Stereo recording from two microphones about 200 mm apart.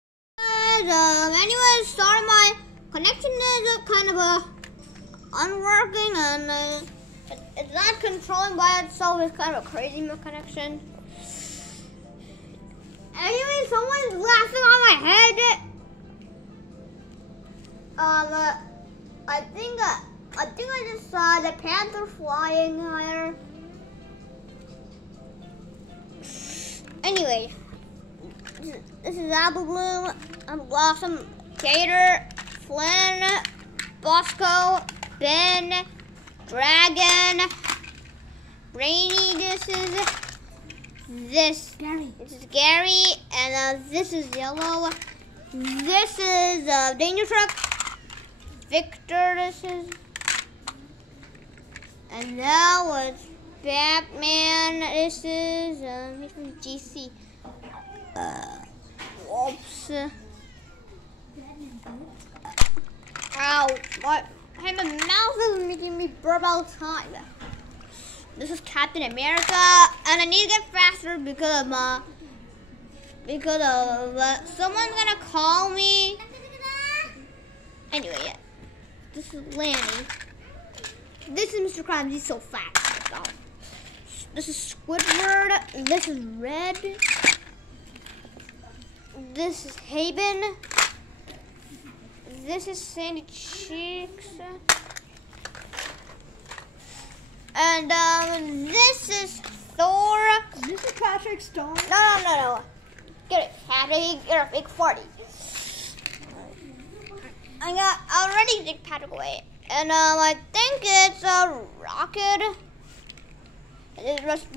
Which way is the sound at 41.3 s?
Centre (ahead or behind).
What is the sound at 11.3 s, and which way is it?
Snort, centre (ahead or behind).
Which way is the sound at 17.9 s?
15° left (ahead or behind).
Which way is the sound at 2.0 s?
15° left (ahead or behind).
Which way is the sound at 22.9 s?
10° left (ahead or behind).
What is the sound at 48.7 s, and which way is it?
Child singing, centre (ahead or behind).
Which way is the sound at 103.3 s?
20° right (ahead or behind).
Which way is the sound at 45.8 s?
5° right (ahead or behind).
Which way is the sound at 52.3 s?
5° right (ahead or behind).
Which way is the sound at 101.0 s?
45° right (ahead or behind).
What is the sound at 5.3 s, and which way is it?
A child's voice, 15° left (ahead or behind).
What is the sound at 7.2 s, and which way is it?
A child's voice, 35° left (ahead or behind).